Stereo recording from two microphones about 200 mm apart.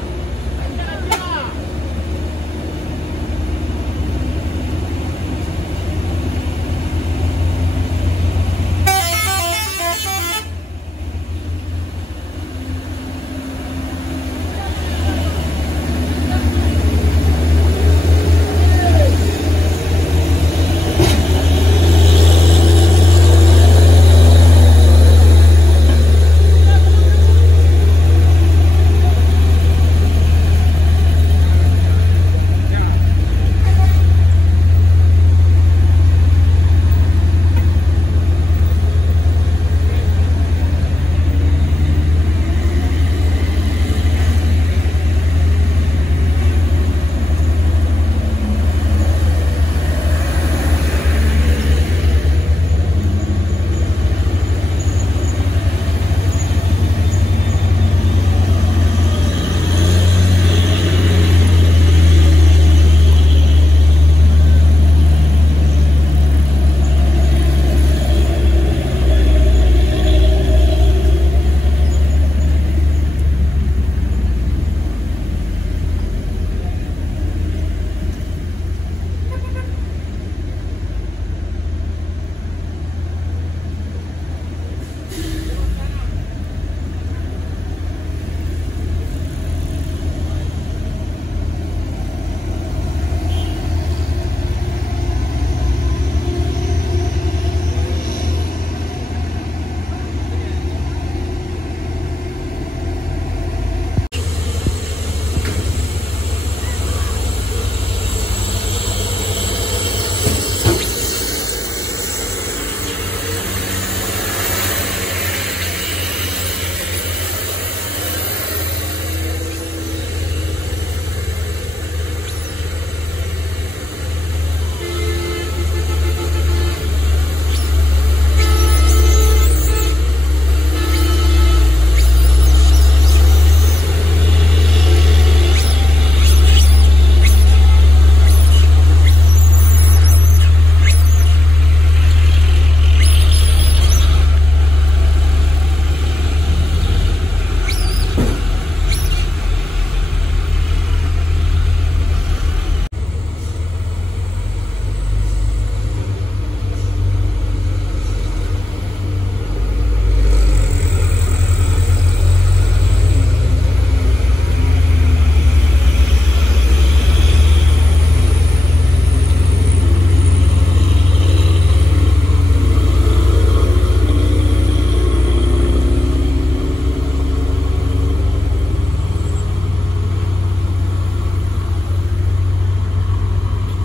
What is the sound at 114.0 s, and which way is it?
Vehicle, centre (ahead or behind).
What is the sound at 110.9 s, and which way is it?
Steam, 20° left (ahead or behind).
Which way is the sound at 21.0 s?
30° left (ahead or behind).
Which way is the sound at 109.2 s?
25° left (ahead or behind).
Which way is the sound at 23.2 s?
30° left (ahead or behind).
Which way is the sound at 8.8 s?
30° left (ahead or behind).